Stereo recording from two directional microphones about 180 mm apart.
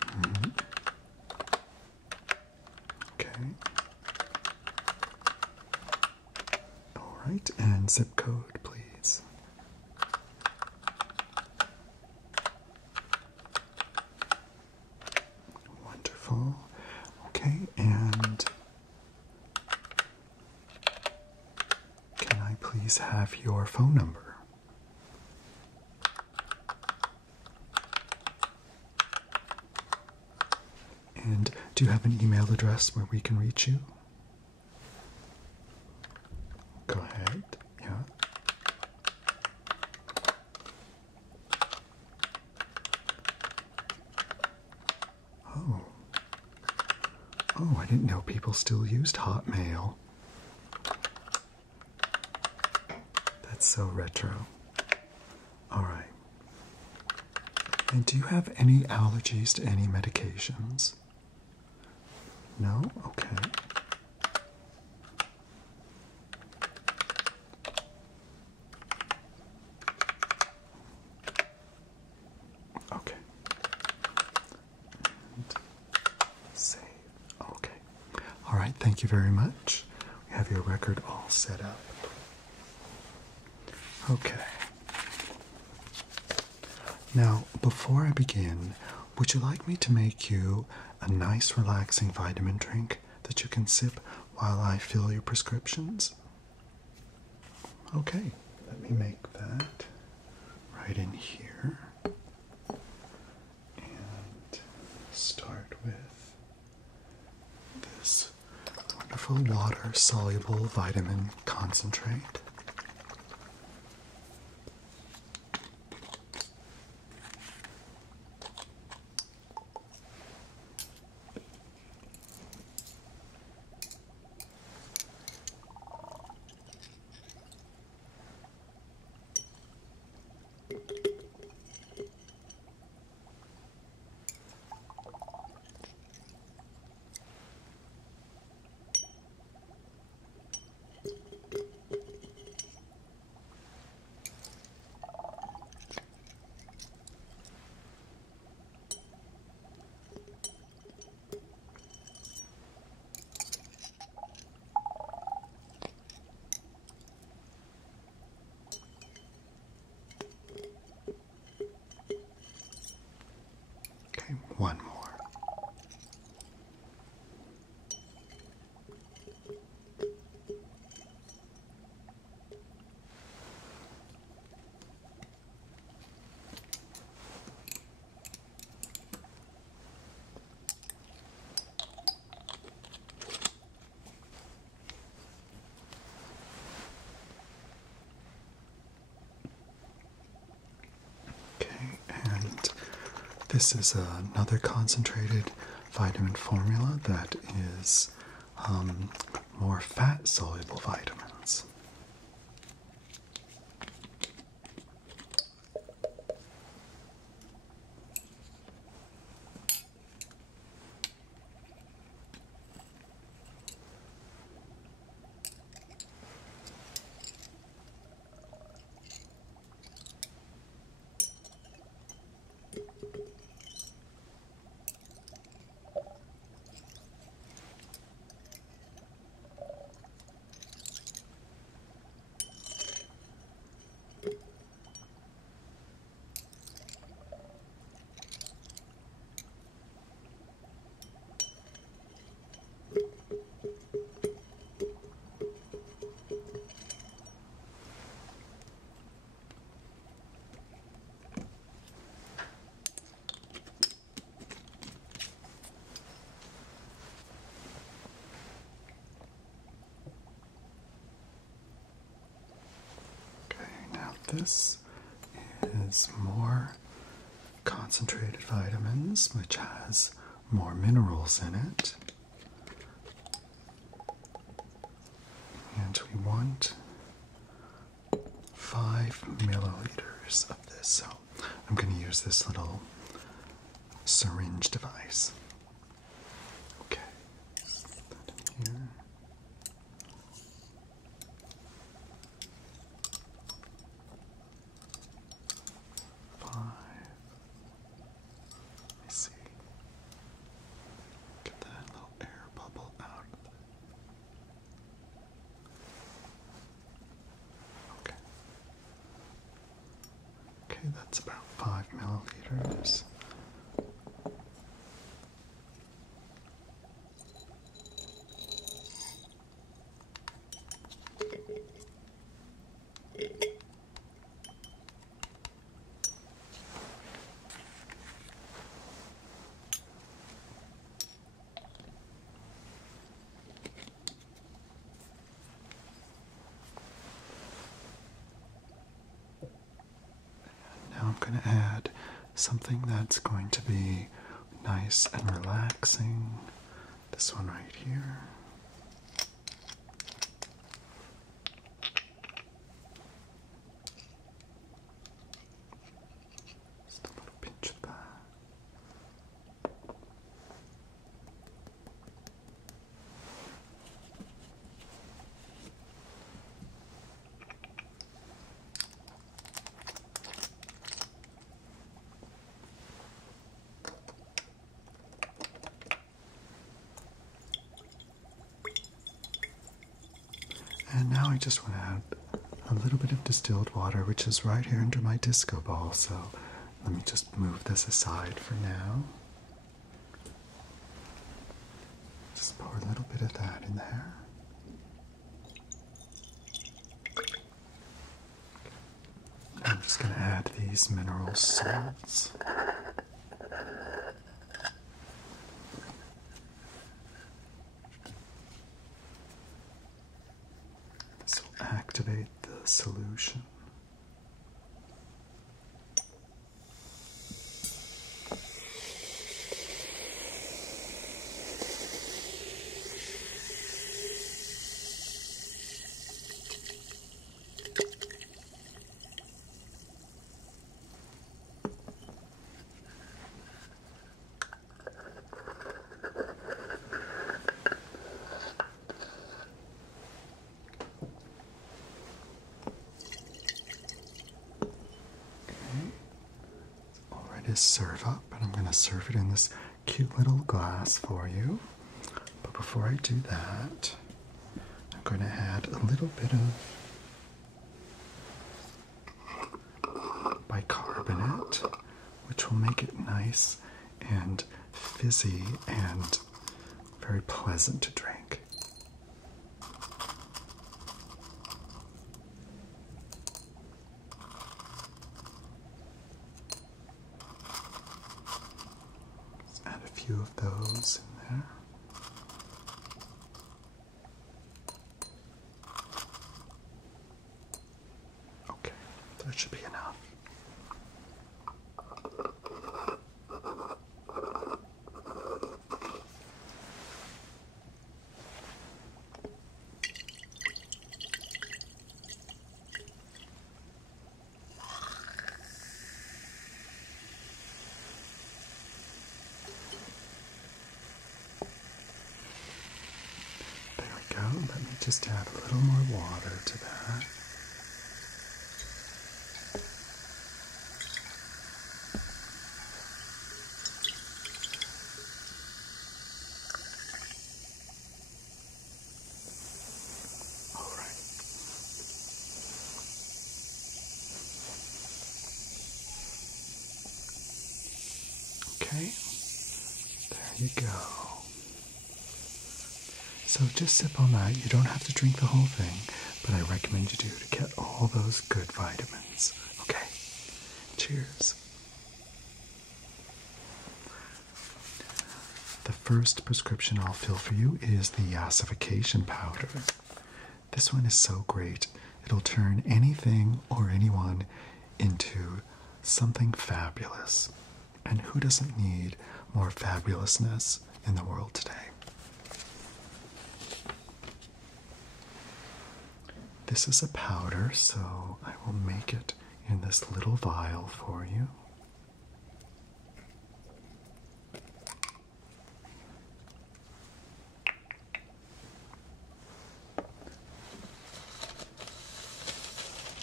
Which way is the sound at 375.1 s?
40° right (ahead or behind).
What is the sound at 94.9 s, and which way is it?
Speech, 5° left (ahead or behind).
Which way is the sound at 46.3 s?
20° left (ahead or behind).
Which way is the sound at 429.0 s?
10° left (ahead or behind).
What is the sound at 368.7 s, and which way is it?
Typing, 10° right (ahead or behind).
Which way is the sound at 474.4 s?
10° left (ahead or behind).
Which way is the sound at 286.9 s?
5° left (ahead or behind).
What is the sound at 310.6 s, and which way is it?
Speech, 5° left (ahead or behind).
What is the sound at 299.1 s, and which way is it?
Whispering, centre (ahead or behind).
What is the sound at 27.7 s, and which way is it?
Typing, 30° left (ahead or behind).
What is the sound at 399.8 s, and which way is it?
Speech, 10° left (ahead or behind).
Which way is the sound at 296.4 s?
10° right (ahead or behind).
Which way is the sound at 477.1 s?
10° left (ahead or behind).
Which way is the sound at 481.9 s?
10° left (ahead or behind).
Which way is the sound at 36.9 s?
15° left (ahead or behind).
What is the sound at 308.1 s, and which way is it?
Biting, centre (ahead or behind).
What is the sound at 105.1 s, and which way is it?
Whispering, 5° left (ahead or behind).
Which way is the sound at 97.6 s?
5° right (ahead or behind).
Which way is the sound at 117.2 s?
10° right (ahead or behind).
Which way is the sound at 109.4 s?
Centre (ahead or behind).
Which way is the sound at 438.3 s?
25° left (ahead or behind).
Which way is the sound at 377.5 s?
20° left (ahead or behind).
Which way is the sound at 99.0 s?
10° left (ahead or behind).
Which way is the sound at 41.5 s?
25° left (ahead or behind).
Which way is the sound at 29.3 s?
15° left (ahead or behind).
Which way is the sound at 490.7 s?
5° right (ahead or behind).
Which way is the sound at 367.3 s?
10° left (ahead or behind).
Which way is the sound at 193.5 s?
Centre (ahead or behind).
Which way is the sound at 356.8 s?
10° left (ahead or behind).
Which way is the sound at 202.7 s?
10° right (ahead or behind).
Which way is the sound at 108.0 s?
5° right (ahead or behind).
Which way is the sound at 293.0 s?
25° left (ahead or behind).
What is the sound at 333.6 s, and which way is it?
Typing, 10° right (ahead or behind).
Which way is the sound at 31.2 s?
10° left (ahead or behind).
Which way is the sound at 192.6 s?
Centre (ahead or behind).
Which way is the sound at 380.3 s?
5° right (ahead or behind).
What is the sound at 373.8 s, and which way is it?
Tick-tock, 45° right (ahead or behind).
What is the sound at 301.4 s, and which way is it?
Whispering, centre (ahead or behind).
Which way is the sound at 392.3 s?
15° left (ahead or behind).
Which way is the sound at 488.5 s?
5° left (ahead or behind).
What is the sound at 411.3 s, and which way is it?
Whispering, 10° left (ahead or behind).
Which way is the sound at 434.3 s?
Centre (ahead or behind).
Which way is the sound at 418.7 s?
Centre (ahead or behind).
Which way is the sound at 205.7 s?
25° right (ahead or behind).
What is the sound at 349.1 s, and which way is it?
Scissors, centre (ahead or behind).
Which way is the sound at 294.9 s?
25° left (ahead or behind).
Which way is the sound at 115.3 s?
15° right (ahead or behind).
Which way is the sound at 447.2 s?
Centre (ahead or behind).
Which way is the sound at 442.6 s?
20° left (ahead or behind).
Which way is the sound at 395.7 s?
10° left (ahead or behind).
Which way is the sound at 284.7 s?
5° left (ahead or behind).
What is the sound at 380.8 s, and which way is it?
Speech, 5° left (ahead or behind).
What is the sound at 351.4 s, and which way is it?
Typing, 10° left (ahead or behind).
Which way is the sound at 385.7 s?
10° left (ahead or behind).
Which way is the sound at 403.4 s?
10° right (ahead or behind).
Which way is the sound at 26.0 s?
20° left (ahead or behind).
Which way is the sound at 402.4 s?
10° right (ahead or behind).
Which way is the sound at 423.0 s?
5° left (ahead or behind).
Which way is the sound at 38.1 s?
25° left (ahead or behind).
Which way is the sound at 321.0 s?
20° left (ahead or behind).